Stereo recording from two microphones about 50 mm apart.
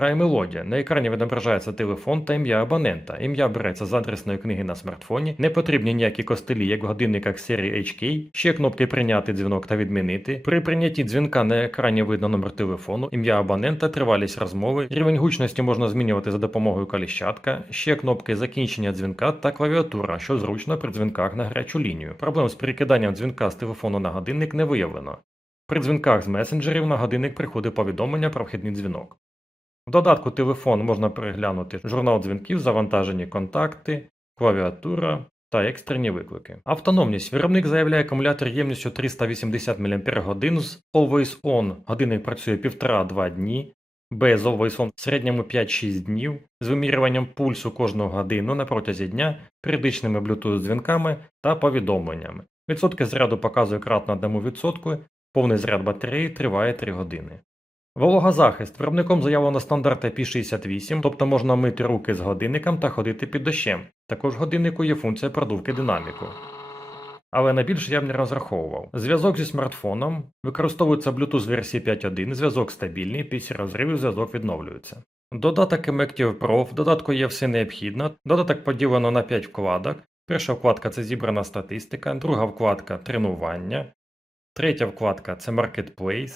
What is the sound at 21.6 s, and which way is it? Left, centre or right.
Speech, left.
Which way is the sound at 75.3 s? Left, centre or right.
Centre.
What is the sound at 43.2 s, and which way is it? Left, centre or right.
Speech, left.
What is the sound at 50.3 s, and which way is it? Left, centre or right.
Speech, left.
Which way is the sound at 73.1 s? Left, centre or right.
Left.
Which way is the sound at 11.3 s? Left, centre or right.
Centre.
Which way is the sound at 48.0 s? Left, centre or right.
Left.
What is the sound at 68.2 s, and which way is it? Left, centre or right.
Speech, centre.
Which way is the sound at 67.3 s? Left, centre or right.
Left.